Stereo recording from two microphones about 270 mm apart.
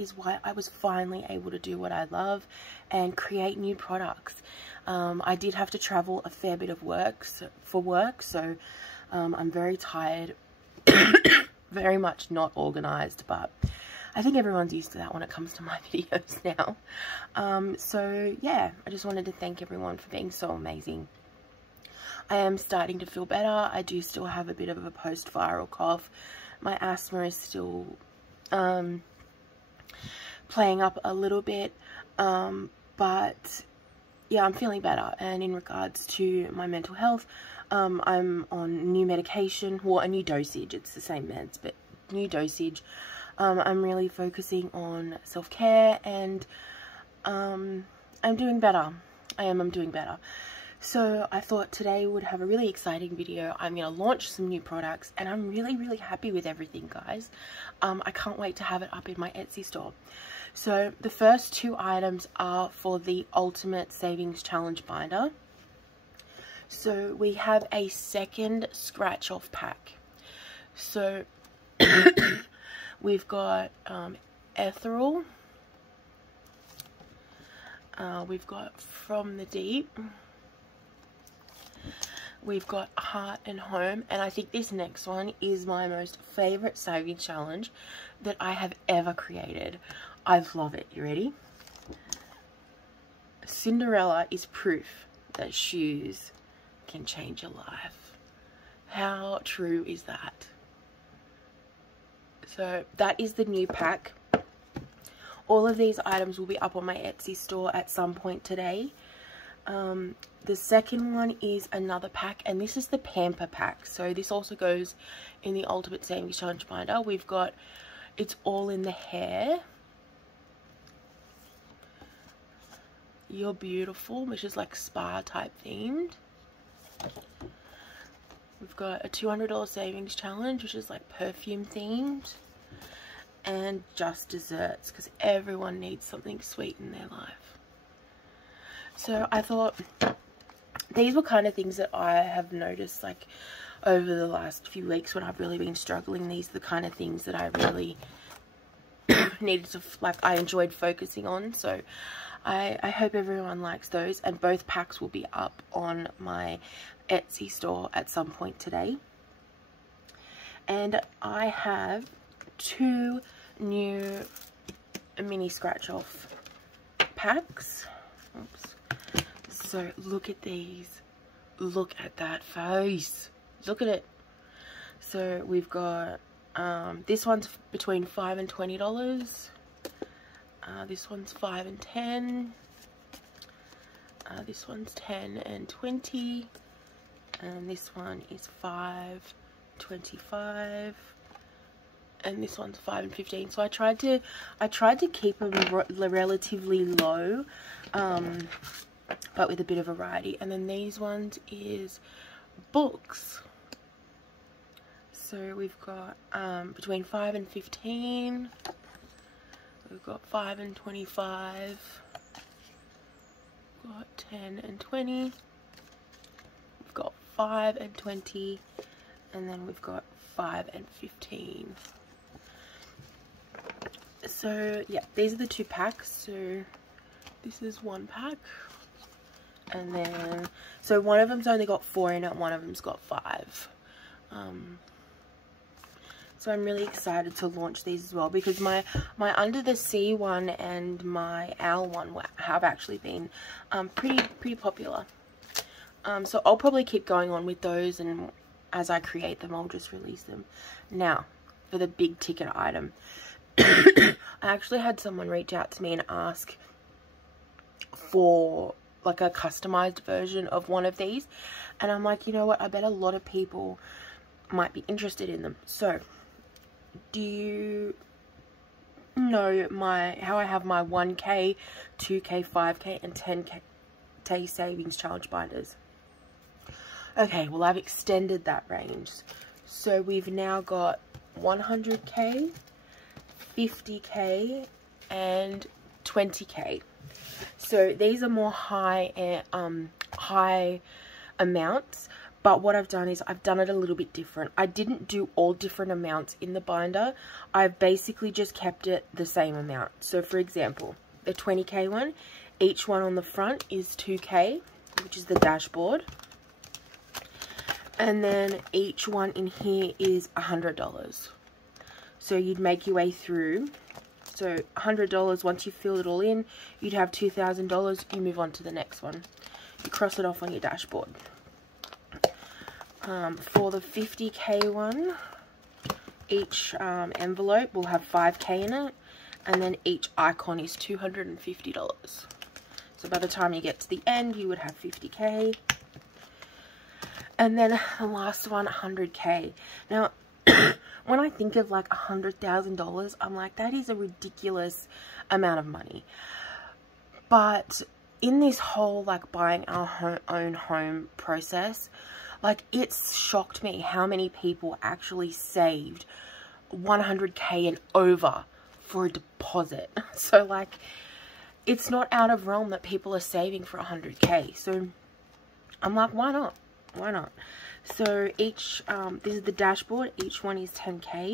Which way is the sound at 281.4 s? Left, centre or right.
Centre.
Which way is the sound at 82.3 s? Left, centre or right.
Centre.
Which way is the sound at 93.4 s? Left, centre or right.
Centre.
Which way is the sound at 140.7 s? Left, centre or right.
Centre.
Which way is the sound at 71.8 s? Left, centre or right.
Centre.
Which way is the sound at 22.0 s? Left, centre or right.
Centre.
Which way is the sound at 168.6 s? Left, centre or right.
Centre.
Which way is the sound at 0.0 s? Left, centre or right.
Centre.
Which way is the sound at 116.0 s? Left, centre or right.
Centre.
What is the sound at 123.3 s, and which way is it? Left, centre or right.
Speech, centre.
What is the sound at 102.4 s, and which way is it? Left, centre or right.
Speech, centre.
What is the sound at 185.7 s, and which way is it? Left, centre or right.
Speech, centre.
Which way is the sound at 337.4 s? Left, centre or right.
Centre.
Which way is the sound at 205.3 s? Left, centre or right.
Centre.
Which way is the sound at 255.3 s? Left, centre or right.
Centre.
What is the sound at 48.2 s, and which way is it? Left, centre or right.
A woman's voice, centre.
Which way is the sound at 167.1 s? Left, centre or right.
Centre.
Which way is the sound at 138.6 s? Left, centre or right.
Centre.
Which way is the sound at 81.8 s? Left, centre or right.
Centre.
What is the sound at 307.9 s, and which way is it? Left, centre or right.
Speech, centre.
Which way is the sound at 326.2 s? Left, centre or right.
Centre.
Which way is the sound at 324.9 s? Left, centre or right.
Centre.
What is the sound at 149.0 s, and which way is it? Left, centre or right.
Speech, centre.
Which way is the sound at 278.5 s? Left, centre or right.
Centre.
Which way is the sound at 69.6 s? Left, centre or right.
Centre.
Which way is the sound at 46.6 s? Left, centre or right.
Centre.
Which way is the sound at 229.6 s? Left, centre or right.
Centre.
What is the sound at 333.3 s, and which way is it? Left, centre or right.
Speech, centre.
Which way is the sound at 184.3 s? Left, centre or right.
Centre.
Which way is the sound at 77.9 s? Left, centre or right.
Centre.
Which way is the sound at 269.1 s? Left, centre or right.
Centre.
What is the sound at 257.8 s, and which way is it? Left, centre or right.
Speech, centre.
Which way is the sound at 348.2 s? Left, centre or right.
Centre.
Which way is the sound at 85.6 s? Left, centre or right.
Centre.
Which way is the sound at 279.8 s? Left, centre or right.
Centre.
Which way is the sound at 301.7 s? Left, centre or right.
Centre.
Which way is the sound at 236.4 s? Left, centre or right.
Centre.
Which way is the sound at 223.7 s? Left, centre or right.
Centre.